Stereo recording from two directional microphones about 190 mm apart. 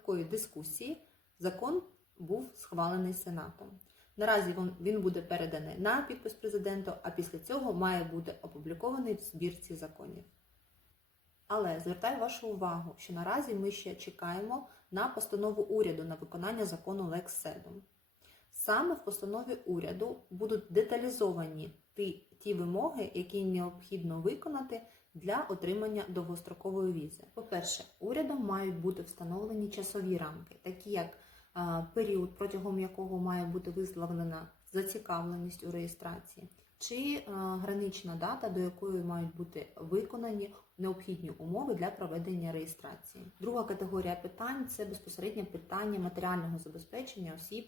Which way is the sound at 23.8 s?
15° right (ahead or behind).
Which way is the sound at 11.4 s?
15° right (ahead or behind).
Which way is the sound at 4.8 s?
15° right (ahead or behind).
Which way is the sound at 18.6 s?
15° right (ahead or behind).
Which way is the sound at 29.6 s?
20° right (ahead or behind).